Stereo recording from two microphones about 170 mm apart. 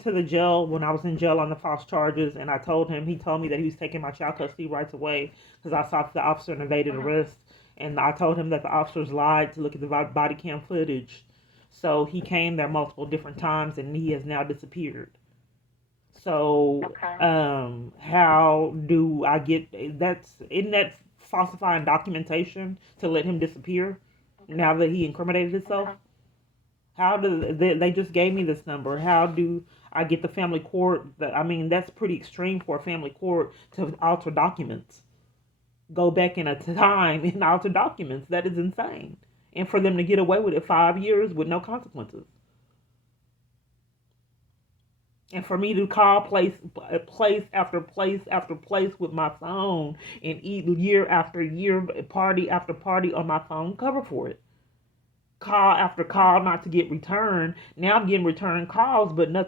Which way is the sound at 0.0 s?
35° left (ahead or behind).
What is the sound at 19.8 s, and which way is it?
Speech, 35° left (ahead or behind).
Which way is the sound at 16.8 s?
40° left (ahead or behind).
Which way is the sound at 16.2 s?
30° left (ahead or behind).